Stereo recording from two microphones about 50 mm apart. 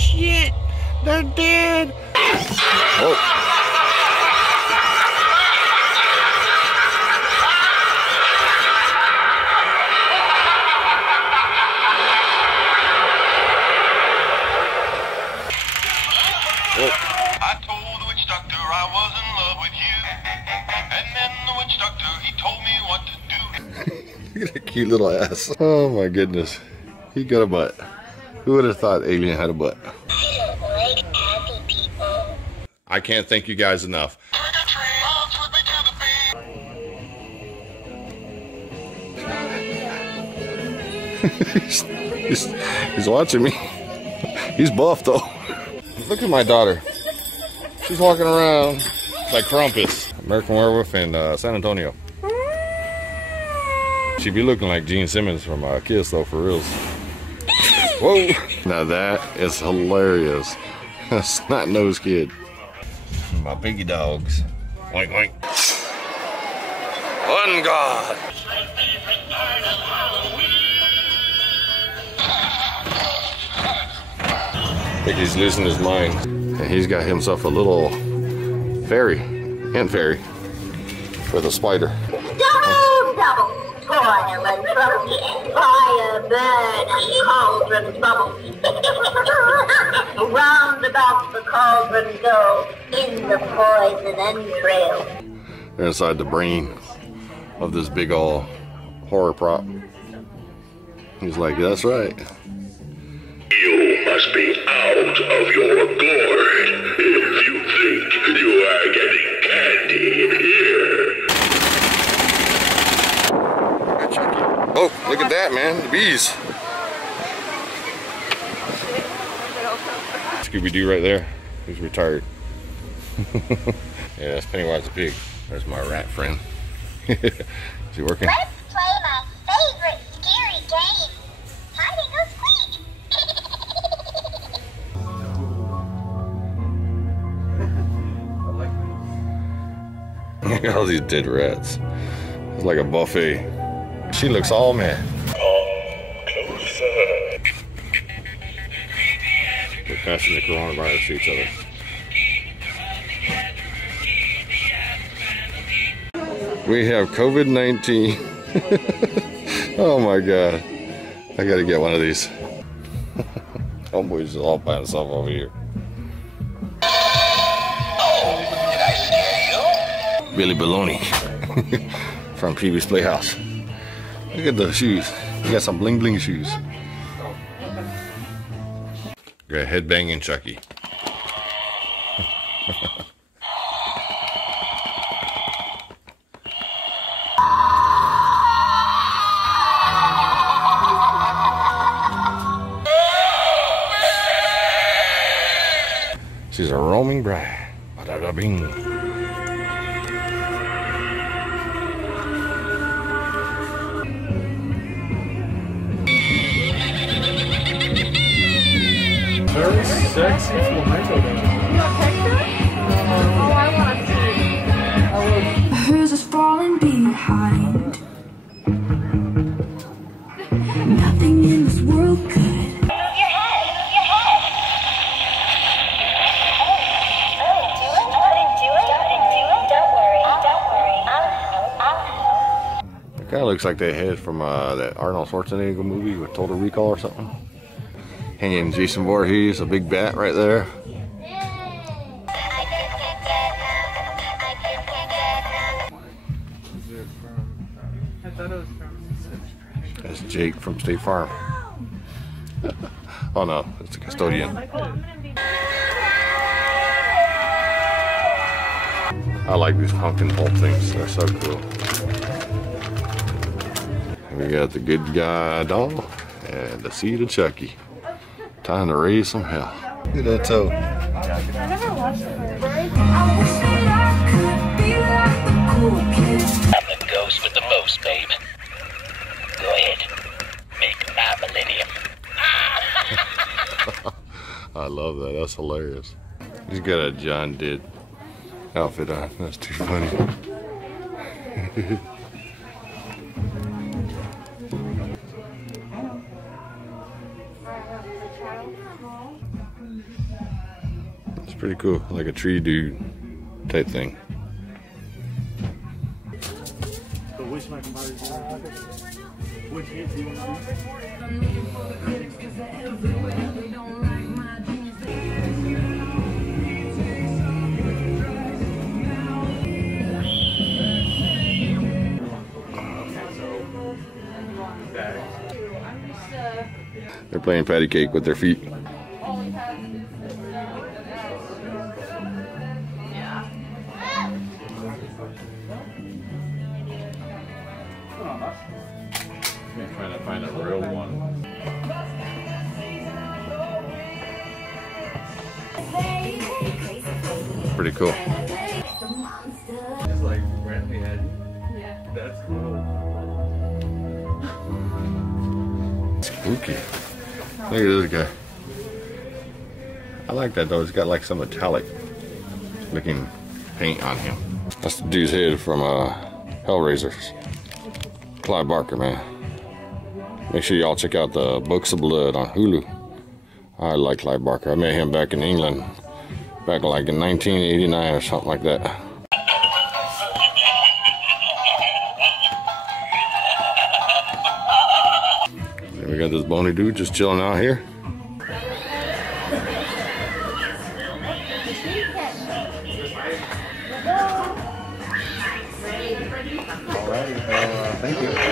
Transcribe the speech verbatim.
Shit, they're dead. Oh. I told the witch doctor I was in love with you, and then the witch doctor, he told me what to do. Look at that cute little ass. Oh my goodness. He got a butt. Who would have thought Alien had a butt? I don't like happy people. I can't thank you guys enough. he's, he's, he's watching me. He's buff though. Look at my daughter. She's walking around like Krampus. American Werewolf in uh, San Antonio. She'd be looking like Gene Simmons from uh, Kiss though, for reals. Whoa! Now that is hilarious. Snot-nosed kid. My piggy dogs. Oink oink. One God. I think he's losing his mind. And he's got himself a little fairy, ant fairy, with a spider. Double, double, toiling from the fire, burning cauldron bubble. Round about the cauldron go, in the poison entrail. They're inside the brain of this big old horror prop. He's like, that's right. You must be out of your gourd if you think you are getting candy here. Oh, look at that, man. The bees. Scooby-Doo right there. He's retired. Yeah, that's Pennywise the pig. There's my rat friend. Is he working? Let's play my favorite scary game. Hide and go squeak. Look at all these dead rats. It's like a buffet. She looks all mad. Come closer. They're passing the coronavirus to each other. We have COVID nineteen. Oh my God. I gotta get one of these. Homeboy's all by himself over here. Billy Baloney from Pee-wee's Playhouse. Look at the shoes. You got some bling bling shoes. You got headbanging Chucky. She's a roaming bride. Bada bing. Very sexy flamenco dancer. You want a picture? Oh, I want to see. Who's is falling behind? Nothing in this world could. Move your head, move your head. Oh, do it, don't do it, don't do it. Don't worry, don't worry. I'll help, I'll help. That guy looks like they hid from uh, that Arnold Schwarzenegger movie with Total Recall or something. Hanging Jason Voorhees, a big bat right there. I thought it was from. That's Jake from State Farm. Oh no, it's the custodian. I like these pumpkin pulp things, they're so cool. We got the good guy doll and the seed of Chucky. Time to raise some hell. Look at that toe. I never watched the bird. I wish that I could be like the cool kids. I'm the ghost with the most, babe. Go ahead. Make my millennium. I love that. That's hilarious. He's got a John Didd outfit on. That's too funny. It's pretty cool, like a tree dude type thing. They're playing patty cake with their feet. I'm trying to find a real one. Pretty cool. Just like randomly had. Yeah. That's cool. Spooky. Look at this guy. I like that though. It's got like some metallic looking paint on him. That's the dude's head from uh, Hellraisers. Clive Barker, man. Make sure y'all check out the Books of Blood on Hulu. I like Clive Barker. I met him back in England, back like in nineteen eighty-nine or something like that. And we got this bony dude just chilling out here. Alrighty, so uh, thank you.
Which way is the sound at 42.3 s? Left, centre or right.
Centre.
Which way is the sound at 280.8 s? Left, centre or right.
Centre.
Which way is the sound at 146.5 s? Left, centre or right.
Centre.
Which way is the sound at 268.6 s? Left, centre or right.
Centre.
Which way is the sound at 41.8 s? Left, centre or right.
Right.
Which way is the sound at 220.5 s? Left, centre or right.
Right.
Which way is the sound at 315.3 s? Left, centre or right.
Right.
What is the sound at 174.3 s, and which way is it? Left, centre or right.
Speech, centre.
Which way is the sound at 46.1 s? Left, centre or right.
Centre.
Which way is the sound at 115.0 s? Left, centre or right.
Centre.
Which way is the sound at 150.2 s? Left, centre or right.
Right.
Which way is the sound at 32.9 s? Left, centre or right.
Left.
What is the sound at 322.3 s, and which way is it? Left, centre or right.
Music, centre.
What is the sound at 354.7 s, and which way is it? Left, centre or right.
Music, centre.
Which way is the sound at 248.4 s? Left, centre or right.
Centre.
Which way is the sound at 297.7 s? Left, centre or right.
Left.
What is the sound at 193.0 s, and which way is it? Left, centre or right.
Synthetic singing, right.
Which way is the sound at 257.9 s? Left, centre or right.
Right.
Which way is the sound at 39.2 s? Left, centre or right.
Right.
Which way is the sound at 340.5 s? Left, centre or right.
Centre.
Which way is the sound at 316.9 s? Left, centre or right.
Centre.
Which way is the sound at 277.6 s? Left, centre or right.
Centre.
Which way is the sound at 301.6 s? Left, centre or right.
Centre.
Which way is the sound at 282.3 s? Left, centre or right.
Centre.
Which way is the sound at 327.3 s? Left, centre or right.
Centre.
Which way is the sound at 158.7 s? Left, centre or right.
Centre.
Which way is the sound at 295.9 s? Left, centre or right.
Left.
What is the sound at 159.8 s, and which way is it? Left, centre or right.
Speech, centre.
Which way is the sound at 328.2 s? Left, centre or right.
Centre.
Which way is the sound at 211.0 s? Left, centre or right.
Left.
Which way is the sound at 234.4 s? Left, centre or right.
Centre.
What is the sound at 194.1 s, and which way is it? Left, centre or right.
Synthetic singing, centre.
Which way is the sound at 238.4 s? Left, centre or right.
Centre.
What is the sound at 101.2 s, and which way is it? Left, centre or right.
A man's voice, centre.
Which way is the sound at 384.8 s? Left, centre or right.
Centre.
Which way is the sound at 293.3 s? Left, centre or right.
Right.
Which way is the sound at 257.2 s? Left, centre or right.
Right.